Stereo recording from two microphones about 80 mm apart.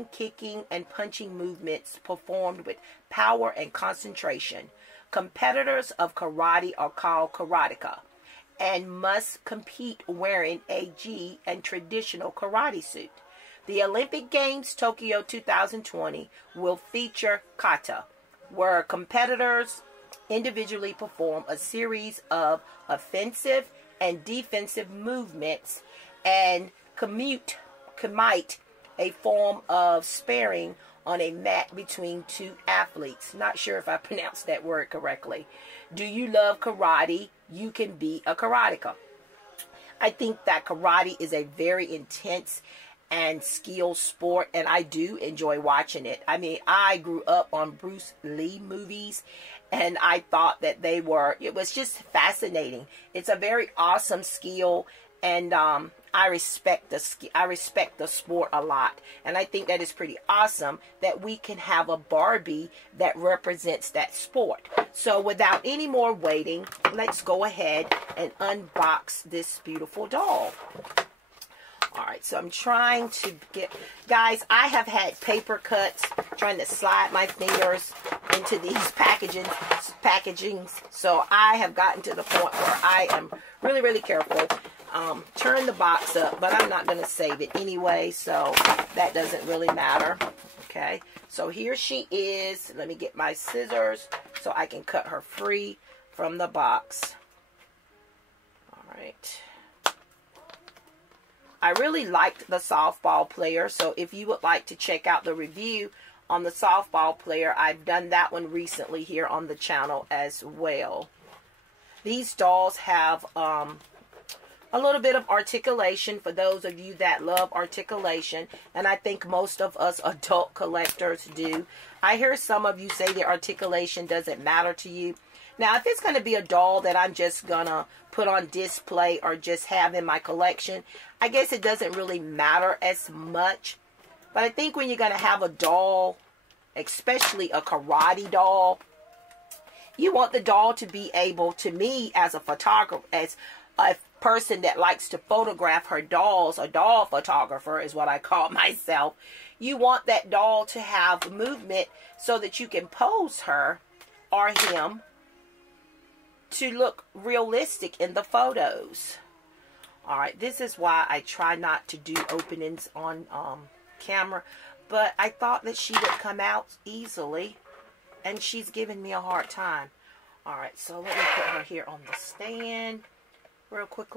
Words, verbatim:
kicking, and punching movements performed with power and concentration. Competitors of karate are called karateka and must compete wearing a gi and traditional karate suit. The Olympic Games Tokyo two thousand twenty will feature kata, where competitors individually perform a series of offensive and defensive movements, and commute, commit a form of sparring on a mat between two athletes. Not sure if I pronounced that word correctly. Do you love karate? You can be a karateka. I think that karate is a very intense and skilled sport, and I do enjoy watching it. I mean, I grew up on Bruce Lee movies, and I thought that they were, it was just fascinating. It's a very awesome skill, and um, I respect the I respect the sport a lot. And I think that is pretty awesome that we can have a Barbie that represents that sport. So without any more waiting, let's go ahead and unbox this beautiful doll. All right, so I'm trying to get, guys, I have had paper cuts trying to slide my fingers into these packaging, packagings. So I have gotten to the point where I am really, really careful. Um, turn the box up, but I'm not going to save it anyway, so that doesn't really matter. Okay, so here she is. Let me get my scissors so I can cut her free from the box. All right. I really liked the softball player, so if you would like to check out the review on the softball player, I've done that one recently here on the channel as well. These dolls have um, a little bit of articulation for those of you that love articulation, and I think most of us adult collectors do. I hear some of you say the articulation doesn't matter to you. Now, if it's going to be a doll that I'm just going to put on display or just have in my collection, I guess it doesn't really matter as much. But I think when you're going to have a doll, especially a karate doll, you want the doll to be able, to me as a photographer, as a person that likes to photograph her dolls, a doll photographer is what I call myself, you want that doll to have movement so that you can pose her or him to look realistic in the photos. All right, this is why I try not to do openings on um, camera, but I thought that she would come out easily, and she's giving me a hard time. All right, so let me put her here on the stand real quickly.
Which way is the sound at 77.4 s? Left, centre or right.
Right.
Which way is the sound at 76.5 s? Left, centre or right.
Right.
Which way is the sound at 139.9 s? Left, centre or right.
Right.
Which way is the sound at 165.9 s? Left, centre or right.
Right.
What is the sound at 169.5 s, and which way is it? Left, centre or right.
Speech, right.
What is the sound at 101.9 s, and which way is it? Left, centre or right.
Speech, right.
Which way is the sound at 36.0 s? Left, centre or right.
Right.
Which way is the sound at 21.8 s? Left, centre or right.
Right.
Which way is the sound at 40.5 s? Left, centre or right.
Right.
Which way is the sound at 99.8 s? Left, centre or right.
Centre.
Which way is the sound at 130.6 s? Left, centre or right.
Right.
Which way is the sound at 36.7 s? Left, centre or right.
Right.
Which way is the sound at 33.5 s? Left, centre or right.
Right.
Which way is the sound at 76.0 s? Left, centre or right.
Centre.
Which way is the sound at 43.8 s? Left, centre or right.
Right.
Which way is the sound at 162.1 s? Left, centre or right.
Centre.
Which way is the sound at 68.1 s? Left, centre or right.
Right.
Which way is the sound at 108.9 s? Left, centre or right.
Right.